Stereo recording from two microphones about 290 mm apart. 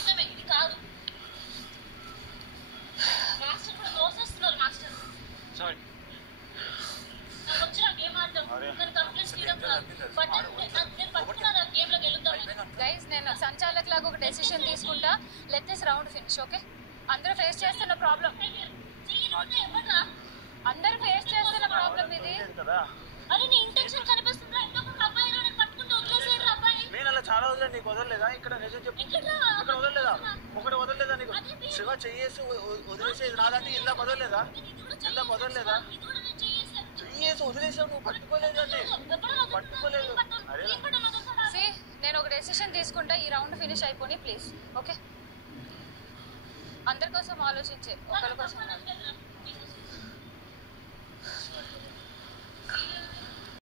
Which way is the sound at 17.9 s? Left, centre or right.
Right.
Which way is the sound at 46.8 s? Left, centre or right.
Right.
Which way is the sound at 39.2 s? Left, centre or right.
Right.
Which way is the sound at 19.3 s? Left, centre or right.
Right.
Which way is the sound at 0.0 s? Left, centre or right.
Right.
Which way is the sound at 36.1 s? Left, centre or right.
Right.